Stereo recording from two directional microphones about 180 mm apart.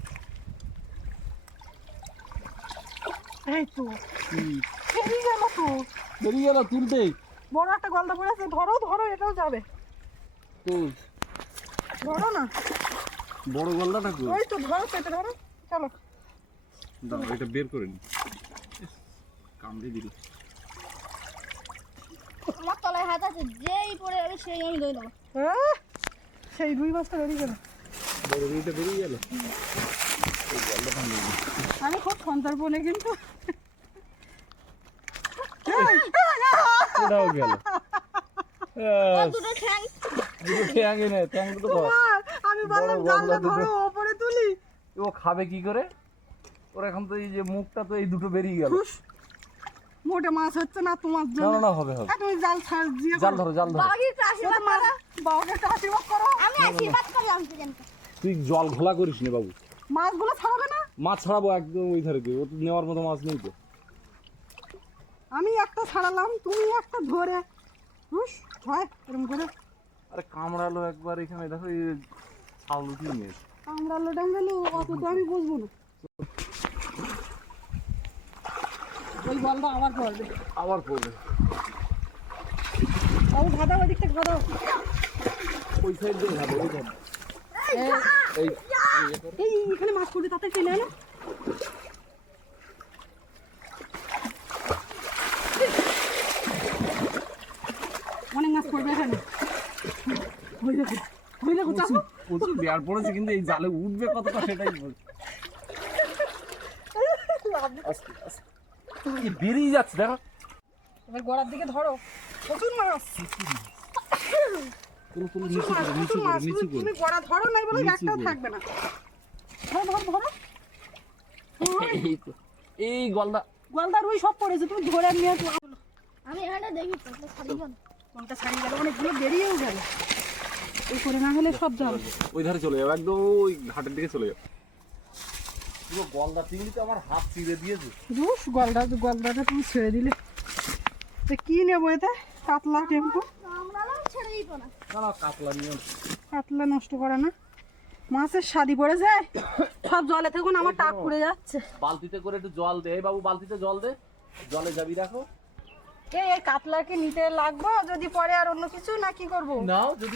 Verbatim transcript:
এই তো বেরিয়ে গেল তো বেরিয়ে গেল তুলতে বড় একটা গলদা পড়েছে ধরো ধরো এটাও যাবে তো ধরো না বড় গলদাটা কই ওই তো ধরো পেতে ধরো চলো দাও এটা বের করে নি কামড়ে দিল আমার তলায় হাত আছে যেই পড়ে যাবে সেই আমি ধরে নেব হ্যাঁ সেই দুই মাছটা বেরিয়ে গেল বড় রুইটা বেরিয়ে গেল আমি খুব সন্তর্পণে কিন্তু ওটাও গেল দুটো ঠ্যাং দুটো ঠ্যাং এনে ঠ্যাং দুটো ধর আমি বললাম জানলা ধরো উপরে তুলি ও খাবে কি করে ওর এখন তো এই যে মুখটা তো এই দুটো বেরিয়ে গেল মোটে মাছ হচ্ছে না তোমার জন্য না না হবে হবে তুমি জাল ছাড় দিয়ে জাল ধরো জাল ধরো বাগি আশীর্বাদ করো বাবাকে একটা আশীর্বাদ করো আমি আশীর্বাদ করলাম তুই জল ঘোলা করিস না বাবু মাছগুলো ছাড়াবে না মাছ ছাড়াবো একদম ওই ধারে দিয়ে ও নেওয়ার মতো মাছ নেই তো আমি একটা ছাড়ালাম তুমি একটা ধরে হুশ হয় এরকম করে আরে কামড়ালো একবার এখানে দেখো এই ছাউলুটি নিয়ে কামড়ালো ডাঙ্গালো অত তো আমি বুঝবো না ওই বলটা আবার পড়বে আবার পড়বে ও গাদা ওই দিকটা গাদা ওই সাইড দিয়ে গাদা ওই গাদা এই এই এখানে মাছ পড়বে তাতে টেনে না অনেক মাছ পড়বে এখানে ওই দেখো ওই দেখো চাচু প্রচুর বিয়ার পড়েছে কিন্তু এই জালে উঠবে কতটা সেটাই বল আস্তে আস্তে তুমি বেরিয়ে যাচ্ছে দেখো এবার গোড়ার দিকে ধরো প্রচুর মাছ তুমি তুমি নিচে করো নিচে করো নিচে করো তুমি গোড়া ধরো নাই বলে একটাও থাকবে না ধরো ধরো ধরো এই তো এই গলদা গলদা রুই সব পড়েছে তুমি ধরে নিয়ে আসো আমি এখানে দেখি তো ছাড়ি গেল কোনটা ছাড়ি গেল অনেকগুলো বেরিয়েও গেল এই করে না হলে সব যাবে ওই ধারে চলে যাও একদম ওই ঘাটের দিকে চলে যাও পুরো গলদা চিংড়ি তো আমার হাত চিড়ে দিয়েছে রুশ গলদা গলদাটা তুমি ছেড়ে দিলে তো কি নেবো এতে কাতলা টেম্পো আমরাও ছেড়ে দিই না না কাতলা নিও কাতলা নষ্ট করে না মাছের শাদি পড়ে যায় সব জলে থাকুন আমার টাক পড়ে যাচ্ছে বালতিতে করে একটু জল দে এই বাবু বালতিতে জল দে জলে যাবি রাখো এই কাতলাকে নিতে লাগবে যদি পরে আর অন্য কিছু না কি করব নাও যদি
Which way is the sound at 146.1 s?
Centre (ahead or behind).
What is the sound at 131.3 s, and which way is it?
Speech, 20° left (ahead or behind).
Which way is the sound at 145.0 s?
30° right (ahead or behind).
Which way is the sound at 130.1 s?
55° left (ahead or behind).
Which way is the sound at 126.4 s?
Centre (ahead or behind).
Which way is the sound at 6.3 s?
30° left (ahead or behind).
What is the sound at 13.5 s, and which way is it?
Speech, 5° left (ahead or behind).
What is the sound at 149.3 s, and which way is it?
Speech, 30° right (ahead or behind).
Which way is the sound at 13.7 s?
15° left (ahead or behind).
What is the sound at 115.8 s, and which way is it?
Speech, 5° right (ahead or behind).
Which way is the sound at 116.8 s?
15° left (ahead or behind).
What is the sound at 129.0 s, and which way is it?
Speech, 5° left (ahead or behind).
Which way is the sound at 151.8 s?
30° right (ahead or behind).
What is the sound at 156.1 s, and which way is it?
Speech, 20° left (ahead or behind).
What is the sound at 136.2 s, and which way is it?
Speech, 50° right (ahead or behind).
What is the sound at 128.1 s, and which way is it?
Speech, 10° right (ahead or behind).